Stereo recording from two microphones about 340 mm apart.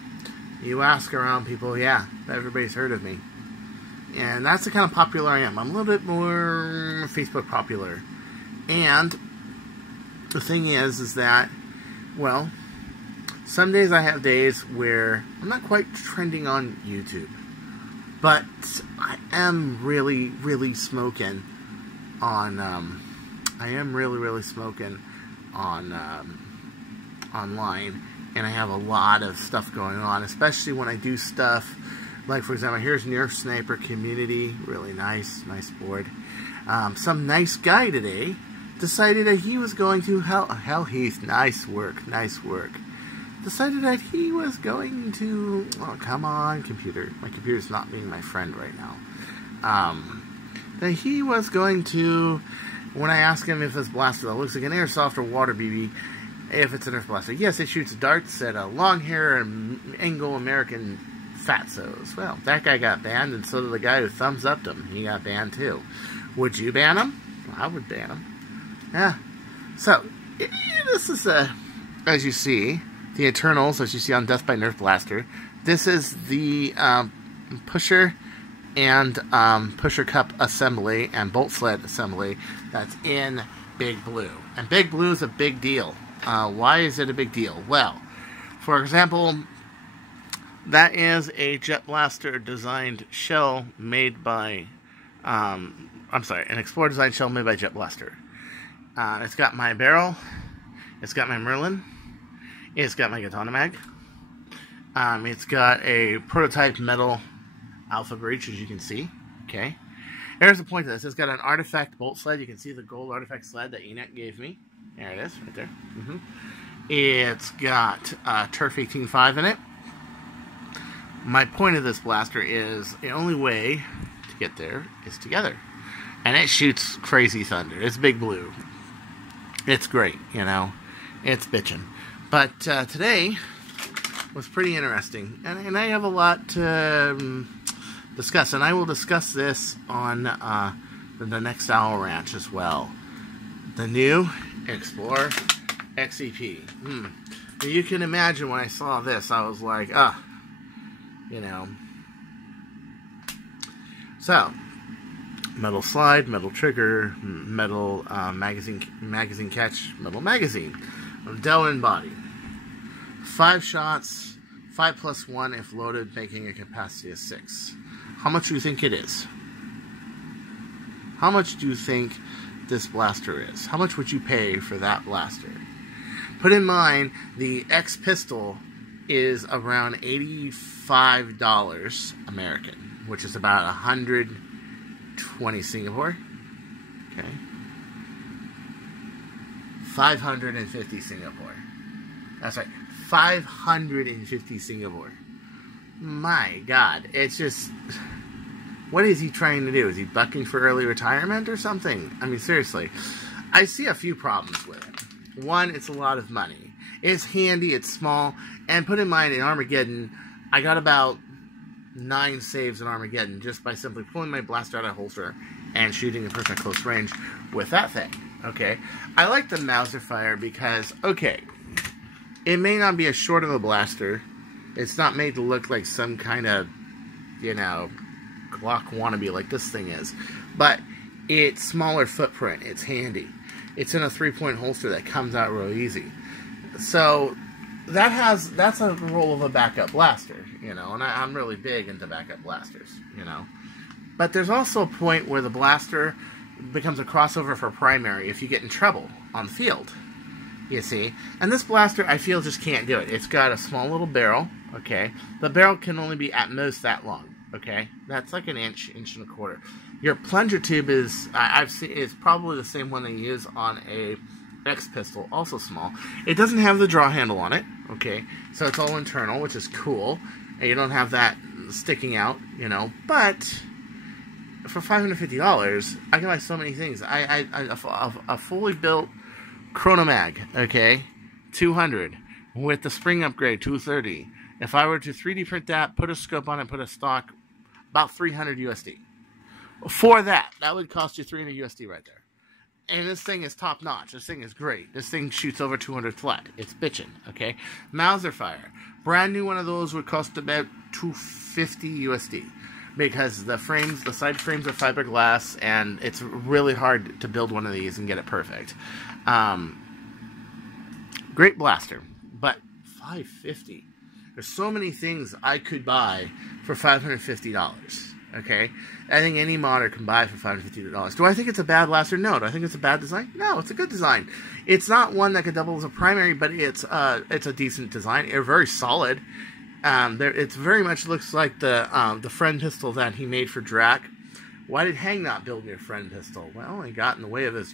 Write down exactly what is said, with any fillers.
You ask around people, yeah, everybody's heard of me. And that's the kind of popular I am. I'm a little bit more Facebook popular. And the thing is, is that, well, some days I have days where I'm not quite trending on YouTube. But I am really, really smoking on, um, I am really, really smoking on, um, online. And I have a lot of stuff going on, especially when I do stuff, like, for example, here's Nerf Sniper Community, really nice, nice board. Um, some nice guy today decided that he was going to, Hell, Hell Heath, nice work, nice work. Decided that he was going to, oh, come on, computer, my computer's not being my friend right now. Um, that he was going to, when I asked him if this blaster that looks like an airsoft or water B B, if it's a Nerf blaster. Yes, it shoots darts at a long hair and Anglo-American fatsos. Well, that guy got banned, and so did the guy who thumbs upped him. He got banned too. Would you ban him? I would ban him. Yeah. So, this is, a, as you see, the Eternals, as you see on Death by Nerf Blaster. This is the um, pusher and um, pusher cup assembly and bolt sled assembly that's in Big Blue. And Big Blue is a big deal. Uh, why is it a big deal? Well, for example, that is a Jet Blaster designed shell made by, um, I'm sorry, an Explorer designed shell made by Jet Blaster. Uh, it's got my barrel, it's got my Merlin, it's got my Katana mag, um, it's got a prototype metal Alpha Breach, as you can see, okay. Here's the point of this, it's got an artifact bolt sled, you can see the gold artifact sled that Enoch gave me. There it is, right there. Mm-hmm. It's got uh, Turf eighteen point five in it. My point of this blaster is the only way to get there is together. And it shoots crazy thunder. It's Big Blue. It's great, you know. It's bitchin'. But uh, today was pretty interesting. And, and I have a lot to um, discuss. And I will discuss this on uh, the next Owl Ranch as well. The new Explorer X E P. Hmm. You can imagine when I saw this, I was like, ah, you know. So, metal slide, metal trigger, metal uh, magazine magazine catch, metal magazine, Delrin body. Five shots, five plus one if loaded, making a capacity of six. How much do you think it is? How much do you think this blaster is? How much would you pay for that blaster? Put in mind, the X pistol is around eighty-five dollars American, which is about one hundred twenty Singapore. Okay. five hundred fifty Singapore. That's right. five hundred fifty Singapore. My God. It's just... What is he trying to do? Is he bucking for early retirement or something? I mean, seriously. I see a few problems with it. One, it's a lot of money. It's handy, it's small, and put in mind, in Armageddon, I got about nine saves in Armageddon just by simply pulling my blaster out of holster and shooting a person at close range with that thing, okay? I like the Mauser fire because, okay, it may not be as short of a blaster. It's not made to look like some kind of, you know, Glock wannabe like this thing is, but it's smaller footprint, it's handy. It's in a three-point holster that comes out real easy. So that has that's a role of a backup blaster, you know, and I, I'm really big into backup blasters, you know. But there's also a point where the blaster becomes a crossover for primary if you get in trouble on the field, you see. And this blaster, I feel, just can't do it. It's got a small little barrel, okay. The barrel can only be at most that long, okay. That's like an inch, inch and a quarter. Your plunger tube is, I've seen, is probably the same one they use on a X pistol, also small. It doesn't have the draw handle on it, okay, so it's all internal, which is cool, and you don't have that sticking out, you know, but for five hundred fifty dollars, I can buy so many things. I, I, I a, a fully built Chronomag, okay, two hundred, with the spring upgrade, two thirty. If I were to three D print that, put a scope on it, put a stock, about three hundred U S D. For that, that would cost you three hundred U S D right there. And this thing is top notch. This thing is great. This thing shoots over two hundred flat. It's bitchin', okay? Mauser fire. Brand new one of those would cost about two hundred fifty U S D. Because the frames, the side frames are fiberglass, and it's really hard to build one of these and get it perfect. Um, great blaster, but five hundred fifty dollars. There's so many things I could buy for five hundred fifty dollars. Okay, I think any modder can buy for five hundred fifty dollars. Do I think it's a bad blaster? No. Do I think it's a bad design? No, it's a good design. It's not one that could double as a primary, but it's uh, it's a decent design. It's very solid. Um, there, it's very much looks like the um, the Friend pistol that he made for Drac. Why did Hang not build me a Friend pistol? Well, he got in the way of his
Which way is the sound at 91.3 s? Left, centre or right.
Centre.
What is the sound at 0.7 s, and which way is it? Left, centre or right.
Speech, centre.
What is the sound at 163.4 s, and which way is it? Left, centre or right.
Speech, centre.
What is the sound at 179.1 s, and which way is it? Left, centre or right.
Speech, centre.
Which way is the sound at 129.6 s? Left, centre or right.
Centre.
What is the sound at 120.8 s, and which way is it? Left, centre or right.
Speech, centre.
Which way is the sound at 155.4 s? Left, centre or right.
Centre.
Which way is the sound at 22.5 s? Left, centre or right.
Centre.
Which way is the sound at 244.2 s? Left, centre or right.
Centre.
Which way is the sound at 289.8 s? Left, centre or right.
Centre.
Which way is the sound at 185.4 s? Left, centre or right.
Centre.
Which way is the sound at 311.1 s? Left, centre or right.
Centre.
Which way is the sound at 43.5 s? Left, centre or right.
Centre.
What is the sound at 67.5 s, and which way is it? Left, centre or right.
Speech, centre.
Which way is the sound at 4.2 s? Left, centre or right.
Centre.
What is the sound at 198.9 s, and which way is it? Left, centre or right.
Speech, centre.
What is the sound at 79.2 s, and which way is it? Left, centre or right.
Speech, centre.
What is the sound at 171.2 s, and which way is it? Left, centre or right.
Speech, centre.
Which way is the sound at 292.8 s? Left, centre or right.
Centre.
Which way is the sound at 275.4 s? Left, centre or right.
Centre.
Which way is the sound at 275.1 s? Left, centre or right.
Right.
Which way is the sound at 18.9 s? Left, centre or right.
Centre.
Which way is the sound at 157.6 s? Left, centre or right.
Centre.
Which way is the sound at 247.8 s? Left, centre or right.
Centre.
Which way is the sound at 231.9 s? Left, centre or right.
Centre.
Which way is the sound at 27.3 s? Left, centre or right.
Centre.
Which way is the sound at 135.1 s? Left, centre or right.
Centre.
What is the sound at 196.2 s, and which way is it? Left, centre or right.
Speech, centre.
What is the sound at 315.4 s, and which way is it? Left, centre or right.
Speech, centre.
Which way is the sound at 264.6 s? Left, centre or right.
Centre.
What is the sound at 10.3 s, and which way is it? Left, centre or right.
Speech, centre.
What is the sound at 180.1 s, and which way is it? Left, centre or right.
Speech, centre.